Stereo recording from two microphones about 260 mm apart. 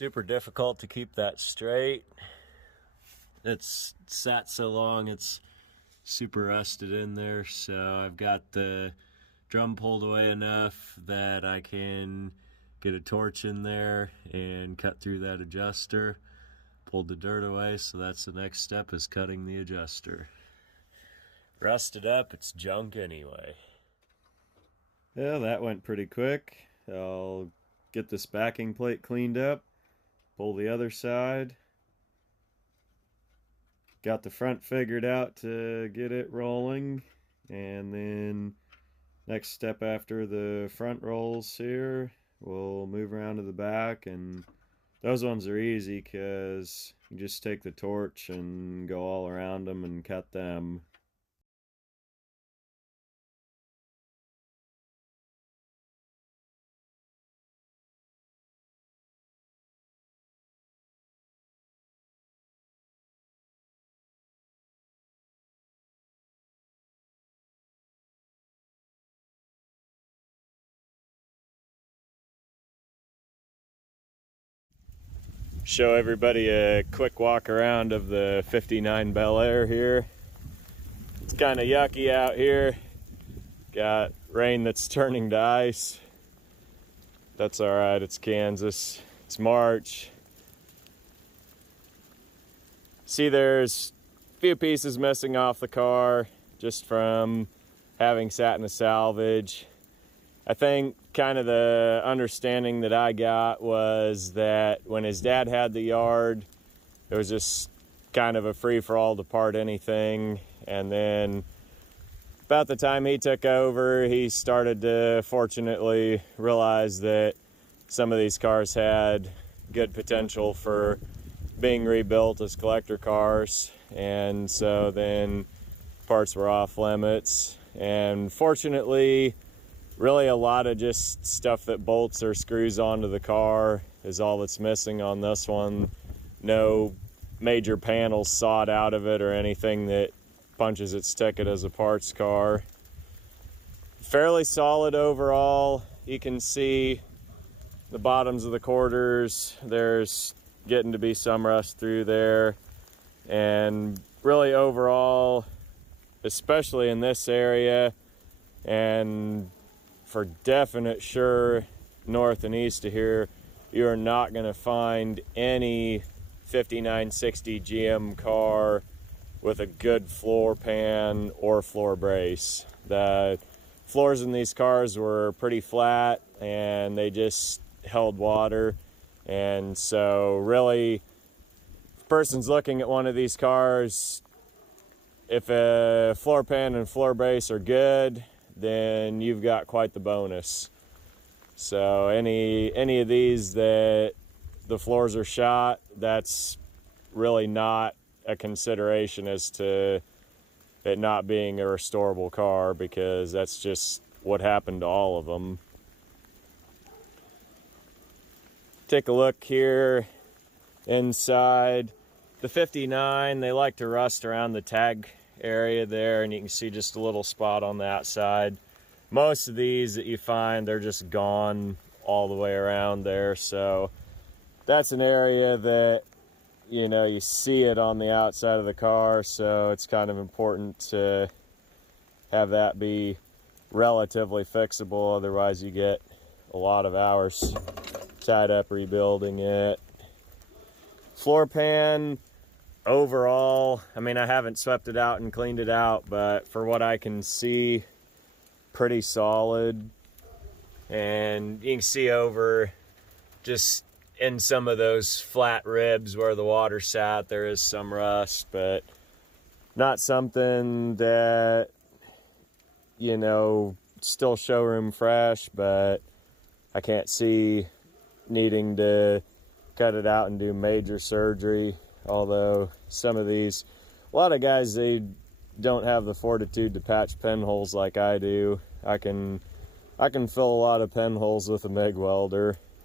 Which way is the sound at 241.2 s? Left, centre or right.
Centre.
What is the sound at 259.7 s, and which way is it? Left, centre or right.
Speech, centre.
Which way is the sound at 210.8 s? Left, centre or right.
Centre.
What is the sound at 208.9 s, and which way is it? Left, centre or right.
Speech, centre.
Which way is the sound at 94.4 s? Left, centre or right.
Centre.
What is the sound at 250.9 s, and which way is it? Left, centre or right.
Speech, centre.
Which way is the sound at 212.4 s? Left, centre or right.
Centre.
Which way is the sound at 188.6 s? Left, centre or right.
Centre.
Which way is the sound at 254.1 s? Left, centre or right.
Centre.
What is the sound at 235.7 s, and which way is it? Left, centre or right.
Speech, centre.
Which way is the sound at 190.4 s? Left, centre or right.
Left.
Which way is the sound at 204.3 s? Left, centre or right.
Centre.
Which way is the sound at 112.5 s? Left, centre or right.
Centre.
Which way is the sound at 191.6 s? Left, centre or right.
Centre.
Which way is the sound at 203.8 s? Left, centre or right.
Left.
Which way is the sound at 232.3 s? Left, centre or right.
Centre.